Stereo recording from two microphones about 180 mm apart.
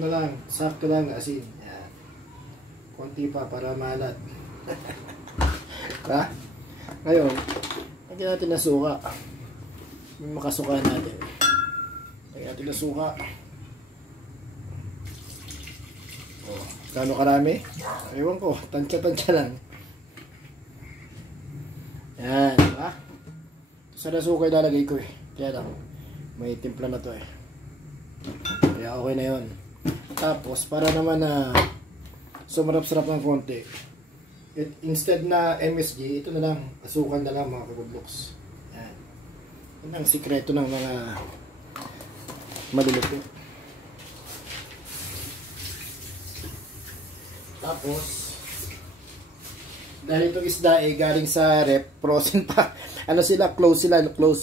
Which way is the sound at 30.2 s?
20° right (ahead or behind).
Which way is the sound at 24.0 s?
25° right (ahead or behind).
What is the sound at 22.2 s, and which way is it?
Speech, 10° right (ahead or behind).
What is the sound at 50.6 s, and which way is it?
Speech, 40° right (ahead or behind).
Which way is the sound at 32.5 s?
25° right (ahead or behind).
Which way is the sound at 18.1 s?
35° right (ahead or behind).